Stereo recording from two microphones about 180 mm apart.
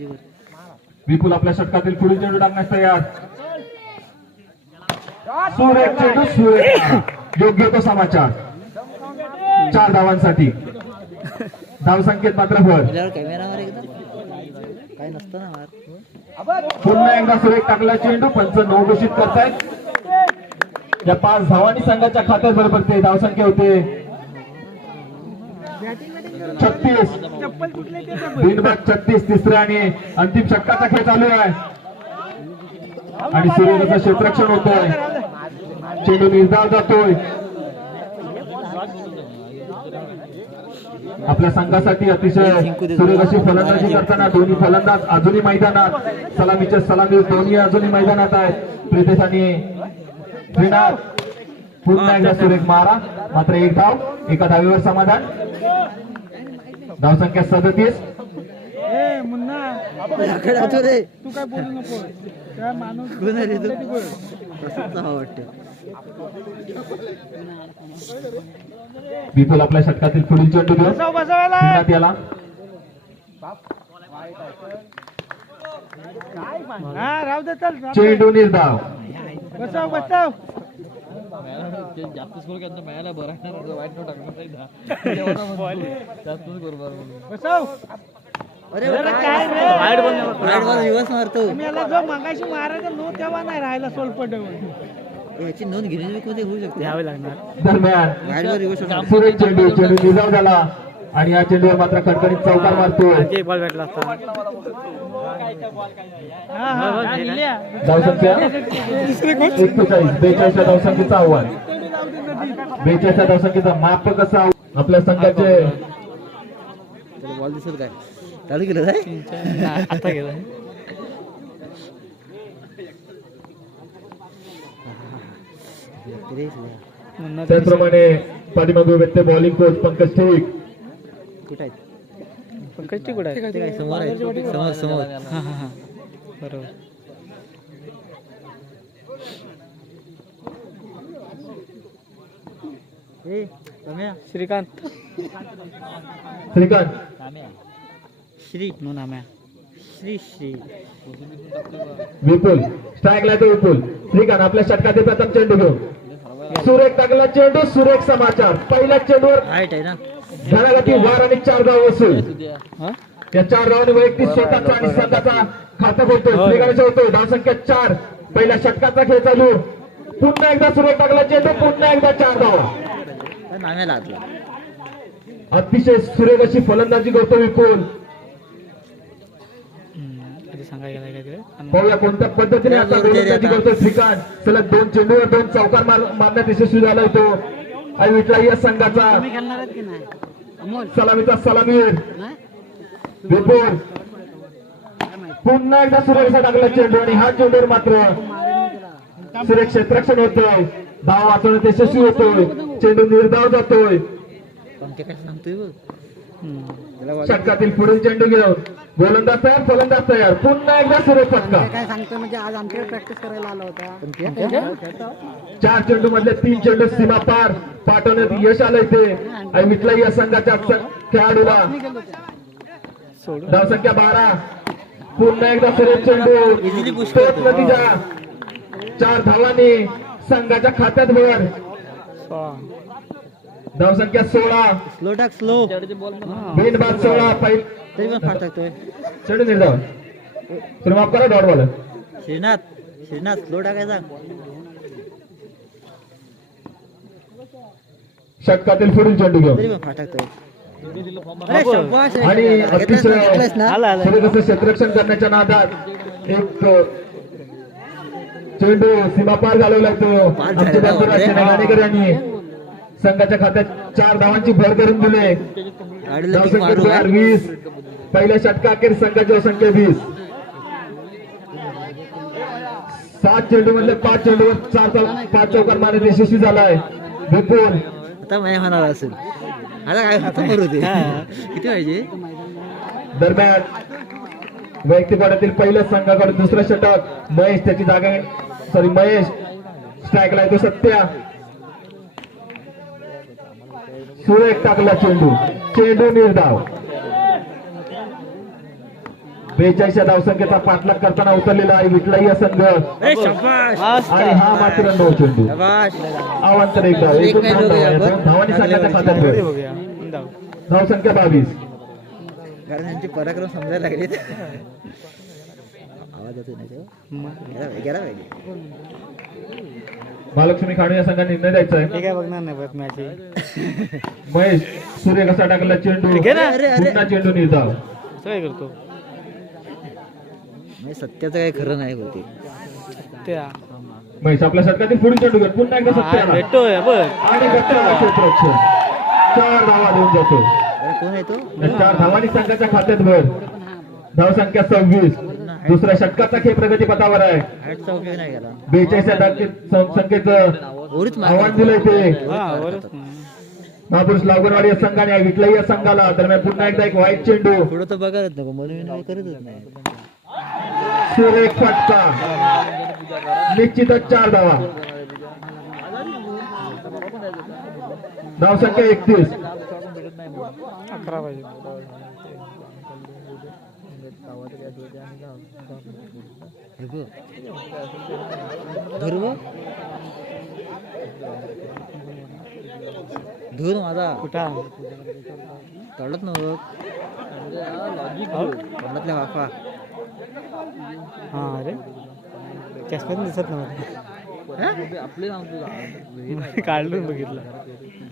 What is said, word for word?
विपुल आपल्या षटकातील पुढील चेंडू टाकण्यास तयार. सुरेख चेंडू, सुरेख, योग्य तो समाचार. चार धावांसाठी धाव संकेत मात्र भर. पुन्हा एकदा सुरेख टाकला चेंडू. पंच नऊ घोषित करतायत. या पाच धावांनी संघाच्या खात्यात बरोबर ते धाव संख्या होते छत्तीस. बिनबाद छत्तीस. तिसऱ्या आणि अंतिम षटकाचा खेळ चालू आहे आणि सुरेखचं क्षेत्ररक्षण होतोय. चेंडू निर्धाव जातोय. आपल्या संघासाठी अतिशय सुरेख अशी फलंदाजी करताना दोन्ही फलंदाज अजूनही मैदानात. सलामीचे सलामी दोन्ही अजूनही मैदानात आहेत. प्रितेश आणि श्रीनाथ. पुन्हा एकदा सुरेख मारा. मात्र एक धाव, एका धावेवर समाधान. धाव संख्या सदतीस. विपुल आपल्या षटकातील पुढील चेंडू घेऊन याला चेंडू निर्धाव. बसाव बसाव जास्त स्कोर केला मिळाला बरं वाईट न टाकणार जास्त स्कोर बसाव. अरे काय रे वाईट बंद वाईट बंद दिवस मारतो मी याला जो मागाशी मारायचा नो तेव्हा नाही राहिला सोलपट. याची नोंद घेणे कोणते होऊ शकते यावे लागणार. दरम्यान सुरेख चेंडू चेंडू निजाव झाला आणि या चेंडूवर मात्र कडकडीत चौकार मारतोय. बॉल भेटला असता. धाव संख्या एक्केचाळीस. बेचाळीसच्या धाव संख्येचं आव्हान. बेचाळीसच्या धाव संख्येचा माप कसा आपल्या संघाचे बॉल दिसत काय चालू केलं आता गेला. त्याचप्रमाणे पाठीमागे व्यक्ती बॉलिंग कोच पंकज ठेक. कुठे आहेत पंकज ठेक? कुठे आहे? समोर आहे समोर समोर. हा हा हा बरोबर. ए रम्या श्रीकांत श्रीकांत श्री नो नाम्या श्री श्री विपुल स्ट्राईकला तो विपुल. श्रीकांत आपल्या षटकातील प्रथम चेंडू घेऊन सुरेख टाकला चेंडू. सुरेख समाचार. पहिल्या चेंडूवर धनागती वार आणि चार धाव वसूल. या चार धावांनी वैयक्तिक स्वतःचा आणि संघाचा खाता खोलतोय. श्रीकांतचा होतोय. धाव संख्या चार. पहिल्या षटकाचा खेळ चालू. पुन्हा एकदा सुरेख टाकला चेंडू. पुन्हा एकदा चार धावा. अतिशय सुरेख अशी फलंदाजी करतो विपुल. पाहूया कोणत्या पद्धतीने आता गोलंदाजी करतो श्रीकांत. सलग दोन चेंडूवर दोन चौकार मारण्यात यशस्वी झाला तो. आणि विटला या संघाचा सलामीचा सलामीर विपुल. पुन्हा एकदा सुरेखचा टाकला चेंडू आणि हा चेंडूवर मात्र सुरेख क्षेत्ररक्षण होतोय. धाव वाचवण्यात यशस्वी होतोय. चेंडू निर्धाव जातोय. षटकातील पुढील चेंडू घेऊन गोलंदाज तयार, फलंदाज तयार, पुन्हा एकदा सुरेख फटका. काय सांगतो म्हणजे आज आमच्याकडे प्रॅक्टिस करायला आला होता. चार चेंडू मधले तीन चेंडू सीमा पार पाठवण्यात यश आलंय ते आणि मिटला या संघाच्या खेळाडूला. धावसंख्या बारा. पुन्हा एकदा सुरेख चेंडू तोच नतीजा. चार धावांनी संघाच्या खात्यात भर. धावसंख्या सोळा. स्लो टाक स्लो बिनबाद सोळा. चेंडू निर्धाव तुम्ही माफ करा. Dot ball Srinath Srinath slow टाकायचा. षटकातील पुढील चेंडू घेऊन आणि अतिशय क्षेत्ररक्षण करण्याच्या नादात एक चेंडू सीमापार घालवला तो यांनी संघाच्या खात्यात चार धावांची भर करून दिले. वीस. पहिल्या षटकाखेर संघाची संख्या वीस. सात चेंडू मधले पाच चेंडूवर चार पाच चौकार मारण्यात यशस्वी झालाय विपुल. आता माय होणार असेल किती पाहिजे. दरम्यान वैयक्तिक पहिल्या संघाकडे दुसरा षटक. महेश त्याची जागा सॉरी महेश स्ट्राईकला येतो. सत्या सुरेख टाकला चेंडू. चेंडू निर्धाव. बेचाळीसच्या धावसंख्येचा पाठलाग करताना उतरलेला आहे विटलाई या संघ आणि हा मात्र नऊ चेंडू. अवांतर एक धाव. एकूण धावांनी संघाच्या खात्यात. धावसंख्या बावीस. त्यांची पराक्रम समजायला लागले. आवाज येतो नाही. महालक्ष्मी खाणू या संघाने निर्णय द्यायचा आहे. काय बघणार नाही मॅच. महेश सूर्य कसा टाकला चेंडू. पुन्हा चेंडू निर्धाव. काय करतो सत्याचं काही खरं नाही होते. महेश आपल्या षटकातील पुढील चेंडू घेऊन पुन्हा एकदा सत्या भेटतोय आणि क्षेत्ररक्षण. चार धावा देऊन जातो. कोण येतो. चार धावांनी संघाच्या खात्यात भर. धावसंख्या सव्वीस. दुसऱ्या षटकाचा खेळ प्रगतीपथावर आहे. बेचाळीस संख्येचं आव्हान दिलंय ते महापुरुष लागवडवाडी या संघाने विटलाई या संघाला. दरम्यान पुन्हा एकदा एक वाईट चेंडू. पुढे तर बघायला नको म्हणून करतच नाही. सुरेख फटका. निश्चितच चार धावा. धावसंख्या एकतीस. धूर माझा कुठा कळत नव्हतं. वाफा हा अरे चष्म्यात दिसत नव्हतं. आपले काढून बघितलं.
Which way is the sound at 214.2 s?
30° right (ahead or behind).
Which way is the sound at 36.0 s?
55° left (ahead or behind).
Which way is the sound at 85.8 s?
30° left (ahead or behind).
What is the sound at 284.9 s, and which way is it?
A man's voice, 60° left (ahead or behind).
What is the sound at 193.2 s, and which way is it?
A man's voice, 50° left (ahead or behind).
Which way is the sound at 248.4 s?
55° left (ahead or behind).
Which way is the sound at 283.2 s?
60° left (ahead or behind).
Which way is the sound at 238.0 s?
90° right.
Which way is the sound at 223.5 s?
55° left (ahead or behind).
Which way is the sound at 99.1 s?
65° left (ahead or behind).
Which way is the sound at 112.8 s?
55° left (ahead or behind).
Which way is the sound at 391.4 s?
15° right (ahead or behind).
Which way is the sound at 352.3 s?
5° right (ahead or behind).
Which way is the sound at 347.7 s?
90° right.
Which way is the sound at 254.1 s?
55° left (ahead or behind).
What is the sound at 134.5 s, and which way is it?
Speech, 70° right (ahead or behind).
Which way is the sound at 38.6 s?
25° right (ahead or behind).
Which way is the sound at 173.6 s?
90° right.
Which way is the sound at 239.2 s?
65° left (ahead or behind).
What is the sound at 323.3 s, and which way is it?
Speech, 75° right (ahead or behind).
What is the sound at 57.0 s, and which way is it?
A man's voice, 55° left (ahead or behind).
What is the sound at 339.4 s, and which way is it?
Speech, 55° left (ahead or behind).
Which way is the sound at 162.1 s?
30° left (ahead or behind).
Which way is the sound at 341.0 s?
90° right.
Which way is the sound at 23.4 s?
35° left (ahead or behind).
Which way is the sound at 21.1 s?
40° left (ahead or behind).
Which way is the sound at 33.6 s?
55° left (ahead or behind).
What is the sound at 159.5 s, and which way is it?
Speech, 90° right.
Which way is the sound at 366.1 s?
30° right (ahead or behind).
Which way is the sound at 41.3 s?
55° left (ahead or behind).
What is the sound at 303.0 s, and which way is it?
A man's voice, 90° right.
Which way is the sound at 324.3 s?
55° left (ahead or behind).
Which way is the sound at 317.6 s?
70° right (ahead or behind).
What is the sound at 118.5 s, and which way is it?
Speech, 65° right (ahead or behind).